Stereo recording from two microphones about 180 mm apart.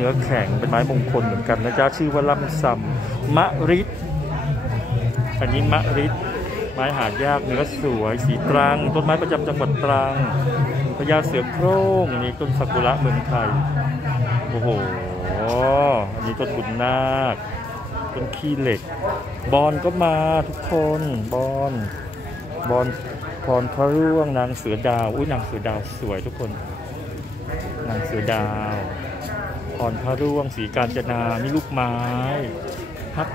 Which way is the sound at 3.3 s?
5° right (ahead or behind).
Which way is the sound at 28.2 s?
5° left (ahead or behind).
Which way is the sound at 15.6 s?
15° right (ahead or behind).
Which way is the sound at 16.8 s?
10° right (ahead or behind).